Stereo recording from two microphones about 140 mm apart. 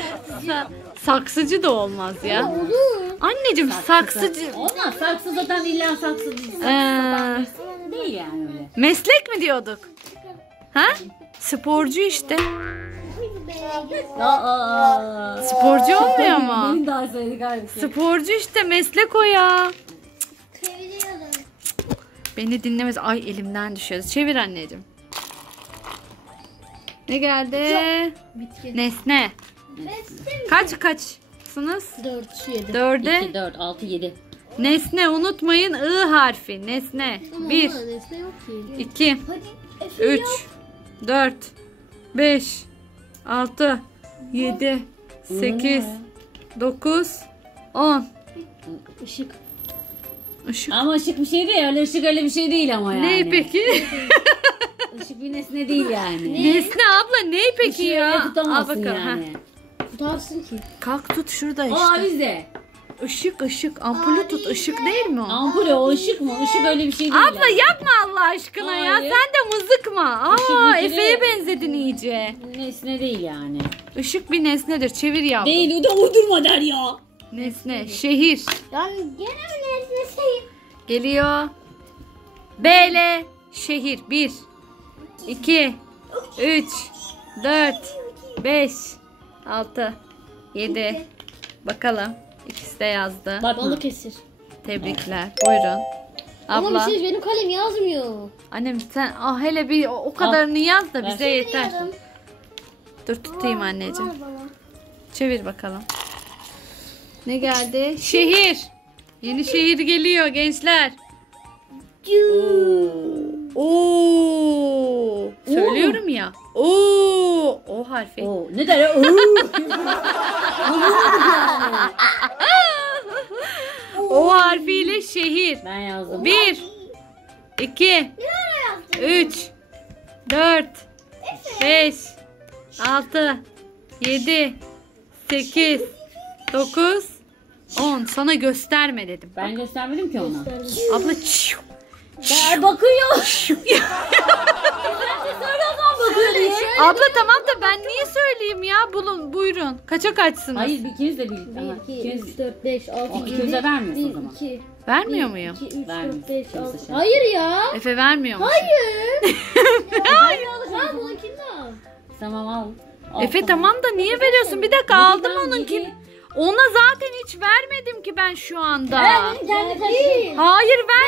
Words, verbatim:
Saksıcı da olmaz ya. Olur. Anneciğim saksıcı. saksıcı. Olmaz. Saksı zaten illa saksı değil. Ee, değil yani öyle. Meslek mi diyorduk? Ha? Sporcu işte. Aa, sporcu olmuyor mu? Sporcu işte, meslek o ya. Beni dinlemez. Ay elimden düşüyoruz. Çevir anneciğim. Ne geldi? Bitki. Nesne. Kaç kaçsınız? dört, yedi. dörde? iki, dört, altı, yedi. Nesne, unutmayın I harfi. Nesne. bir, iki, üç, dört, beş, altı, yedi, sekiz, dokuz, on. Işık. Işık. Ama ışık bir şey değil. Öyle ışık öyle bir şey değil ama yani. Ne peki? Işık bir nesne değil yani. Ne? Nesne abla ne peki Işığı ya? Al bakalım. Yani. Tutarsın ki. Kalk tut şurada işte. O avize. Işık ışık. Ampulü avize. Tut. Işık değil mi o? Ampulü o ışık mı? Işık öyle bir şey değil. Abla yani. Yapma Allah aşkına. Hayır. Ya. Sen de mızıkma. Aa, Efe'ye benzedin iyice. Nesne değil yani. Işık bir nesnedir. Çevir yavrum. Değil, o da uydurma der ya. Nesne. Şehir. Yani gene mi nesne şehir? Geliyor. B ile şehir. bir, iki, üç, dört, beş, altı, yedi. Bakalım. İkisi de yazdı. Balıkesir. Tebrikler. Buyurun. Abla. Ama bir şey, benim kalem yazmıyor. Annem sen ah hele bir o, o kadarını al. Yaz da bize yeter. Yazdım. Dur tutayım anneciğim. Çevir bakalım. Ne geldi? Şehir. Yeni şehir geliyor gençler. Oo. Söylüyorum ya. Oo. O harfi. Oo. Ne der ya? O harfiyle şehir. Ben yazdım. bir, iki, üç, dört, beş, altı, yedi, sekiz, dokuz, on. Sana gösterme dedim. Ben göstermedim ki ona. Abla çiu. Ben bakıyor. Abla tamam da ben niye söyleyeyim ya? Bulun, buyurun. Kaça kaçsınız? Hayır, ikiniz de birlikte. bir, iki, üç, dört, beş, altı, yedi. İkinize vermiyorsun o zaman. iki, vermiyor muyum? iki, üç, dört, beş, altı. Hayır ya. Efe vermiyor musun? Hayır. Hayır. Al bununkini al. Tamam al. al Efe tamam da niye veriyorsun? Bir dakika aldım onunkini. Ona zaten hiç vermedim ki ben şu anda. Evet, hayır ver.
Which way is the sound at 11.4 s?
5° right (ahead or behind).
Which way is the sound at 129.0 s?
Centre (ahead or behind).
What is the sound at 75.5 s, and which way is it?
Speech, 50° left (ahead or behind).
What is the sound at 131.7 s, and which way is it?
Speech, centre (ahead or behind).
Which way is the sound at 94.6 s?
5° right (ahead or behind).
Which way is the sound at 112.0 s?
55° right (ahead or behind).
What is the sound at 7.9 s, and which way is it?
A woman's voice, 10° left (ahead or behind).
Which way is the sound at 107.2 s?
25° right (ahead or behind).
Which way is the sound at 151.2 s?
15° right (ahead or behind).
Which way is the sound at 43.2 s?
10° left (ahead or behind).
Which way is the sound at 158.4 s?
50° left (ahead or behind).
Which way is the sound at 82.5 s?
Centre (ahead or behind).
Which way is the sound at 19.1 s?
10° right (ahead or behind).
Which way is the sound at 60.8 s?
Centre (ahead or behind).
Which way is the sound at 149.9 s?
5° left (ahead or behind).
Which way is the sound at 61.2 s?
15° left (ahead or behind).